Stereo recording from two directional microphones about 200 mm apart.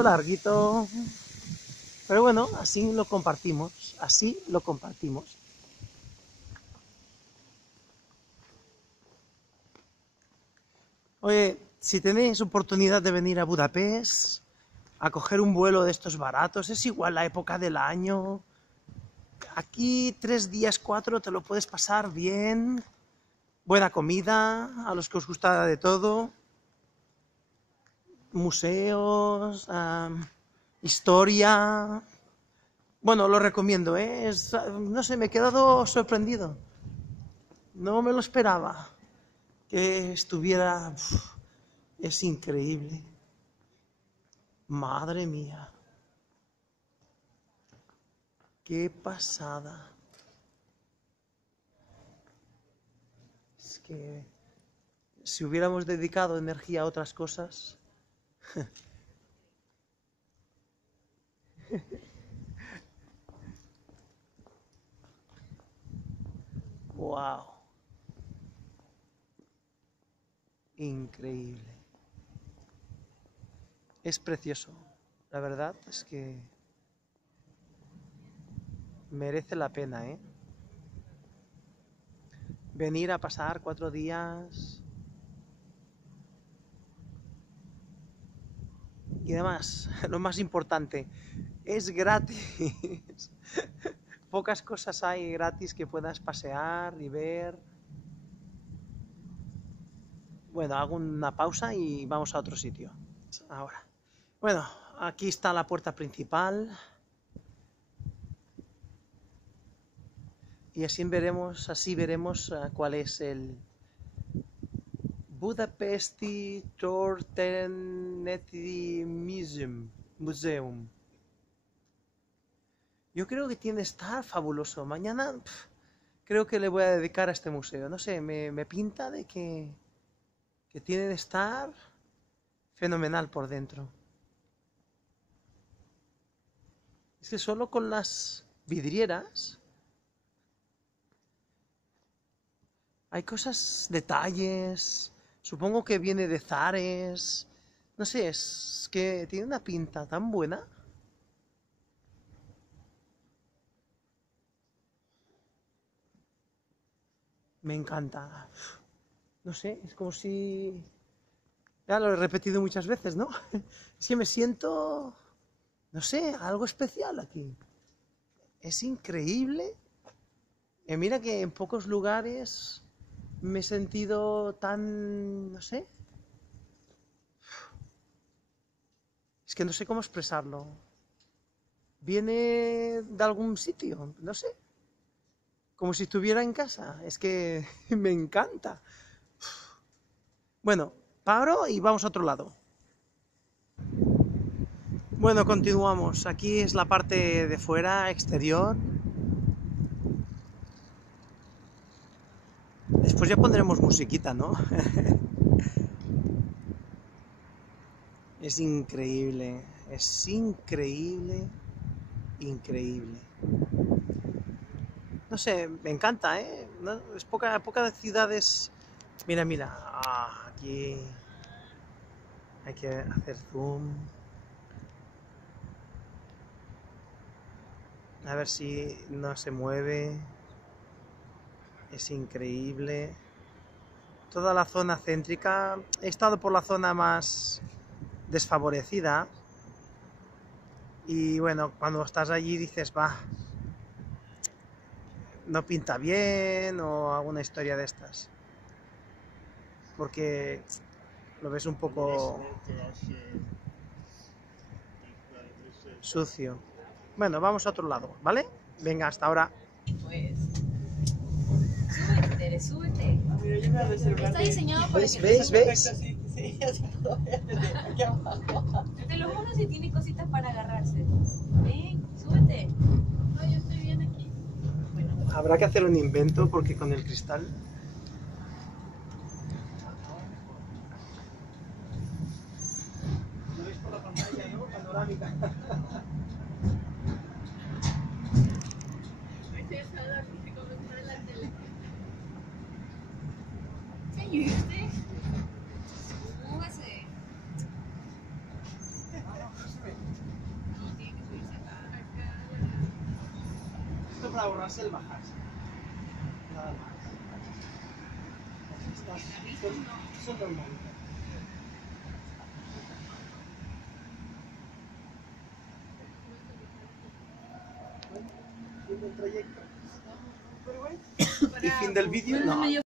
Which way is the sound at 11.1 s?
10° left (ahead or behind).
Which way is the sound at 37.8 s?
5° left (ahead or behind).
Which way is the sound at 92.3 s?
Centre (ahead or behind).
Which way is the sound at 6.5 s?
10° right (ahead or behind).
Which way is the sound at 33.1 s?
5° left (ahead or behind).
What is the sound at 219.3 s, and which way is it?
Speech, 5° left (ahead or behind).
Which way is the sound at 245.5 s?
5° left (ahead or behind).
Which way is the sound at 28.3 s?
15° left (ahead or behind).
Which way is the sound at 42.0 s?
15° left (ahead or behind).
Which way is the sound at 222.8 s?
10° left (ahead or behind).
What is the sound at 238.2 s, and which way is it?
Speech, 5° left (ahead or behind).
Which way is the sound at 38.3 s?
10° left (ahead or behind).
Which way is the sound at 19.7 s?
20° left (ahead or behind).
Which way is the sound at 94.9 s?
5° left (ahead or behind).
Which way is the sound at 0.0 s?
15° left (ahead or behind).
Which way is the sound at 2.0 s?
15° left (ahead or behind).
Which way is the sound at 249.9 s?
5° left (ahead or behind).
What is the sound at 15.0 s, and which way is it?
Speech, 10° left (ahead or behind).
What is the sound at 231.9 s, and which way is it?
Speech, 5° left (ahead or behind).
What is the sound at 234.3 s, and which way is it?
Speech, 5° left (ahead or behind).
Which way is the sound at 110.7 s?
5° left (ahead or behind).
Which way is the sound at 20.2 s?
5° left (ahead or behind).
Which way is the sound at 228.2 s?
5° left (ahead or behind).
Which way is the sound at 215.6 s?
5° left (ahead or behind).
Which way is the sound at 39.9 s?
10° left (ahead or behind).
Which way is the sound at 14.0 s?
25° left (ahead or behind).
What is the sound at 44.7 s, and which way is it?
Mantra, 15° left (ahead or behind).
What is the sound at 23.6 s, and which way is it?
A man's voice, 5° left (ahead or behind).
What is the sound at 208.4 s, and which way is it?
Speech, 50° left (ahead or behind).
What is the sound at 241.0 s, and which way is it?
Speech, 5° left (ahead or behind).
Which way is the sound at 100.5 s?
Centre (ahead or behind).